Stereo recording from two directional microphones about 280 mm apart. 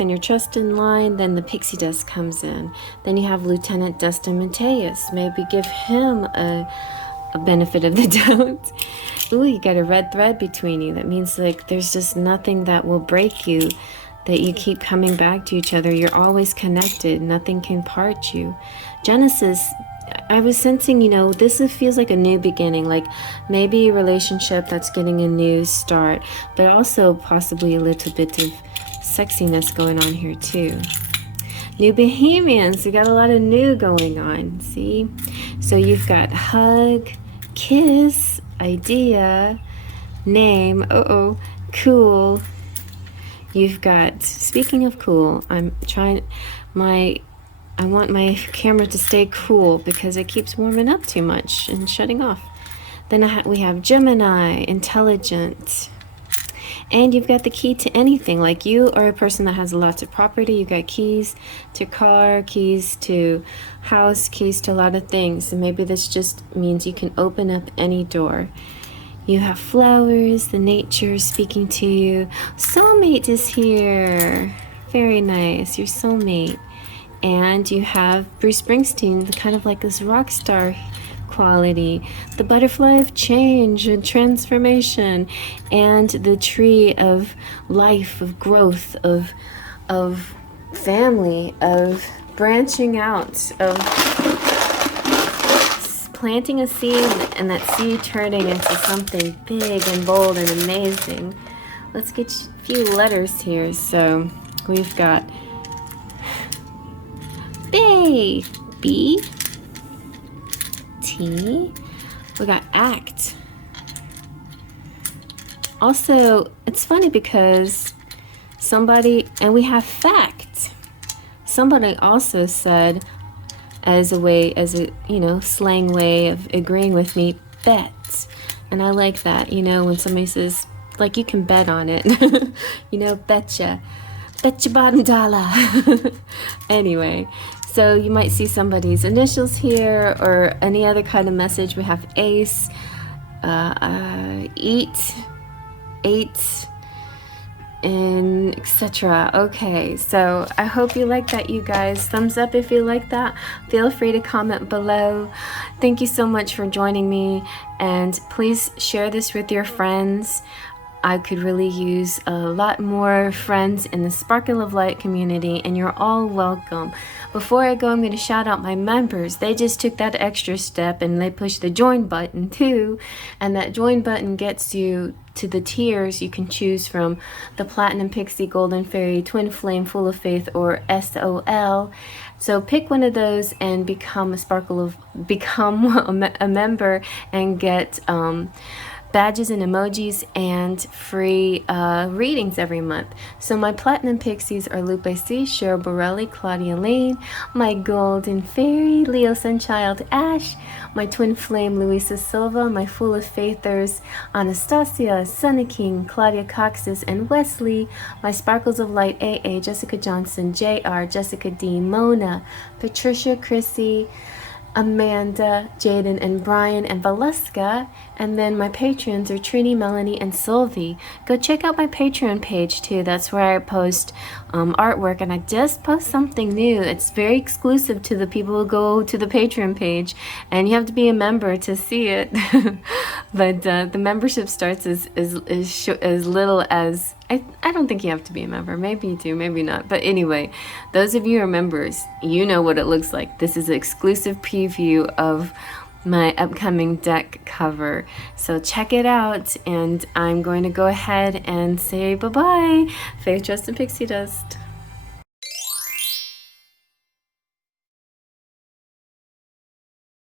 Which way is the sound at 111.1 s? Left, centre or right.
Centre.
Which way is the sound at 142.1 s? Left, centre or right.
Centre.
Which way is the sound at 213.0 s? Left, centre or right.
Centre.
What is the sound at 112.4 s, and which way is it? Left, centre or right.
Speech, centre.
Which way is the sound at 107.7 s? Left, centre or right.
Centre.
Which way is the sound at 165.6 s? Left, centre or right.
Centre.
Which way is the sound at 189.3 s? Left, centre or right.
Centre.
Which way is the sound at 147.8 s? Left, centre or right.
Centre.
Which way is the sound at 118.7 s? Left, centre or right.
Right.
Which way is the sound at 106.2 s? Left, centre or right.
Centre.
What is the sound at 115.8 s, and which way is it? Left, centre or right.
Speech, right.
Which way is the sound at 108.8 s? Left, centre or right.
Centre.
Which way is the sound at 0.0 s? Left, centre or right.
Right.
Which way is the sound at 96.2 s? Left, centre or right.
Centre.